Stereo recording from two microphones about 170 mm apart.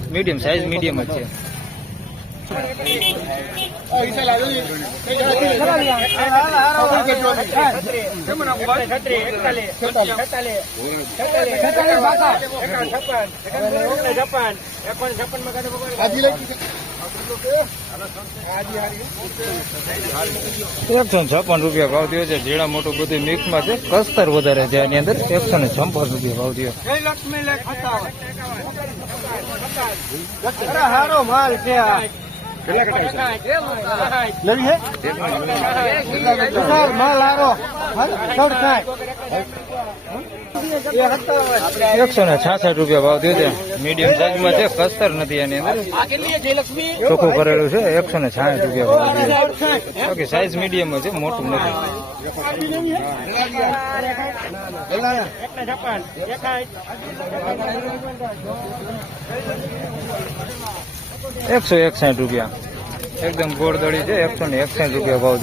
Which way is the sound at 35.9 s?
25° right (ahead or behind).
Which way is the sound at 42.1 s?
25° right (ahead or behind).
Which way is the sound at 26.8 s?
10° left (ahead or behind).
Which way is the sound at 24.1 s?
30° right (ahead or behind).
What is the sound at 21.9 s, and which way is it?
Speech, 5° right (ahead or behind).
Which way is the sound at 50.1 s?
Centre (ahead or behind).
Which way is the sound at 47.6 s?
15° right (ahead or behind).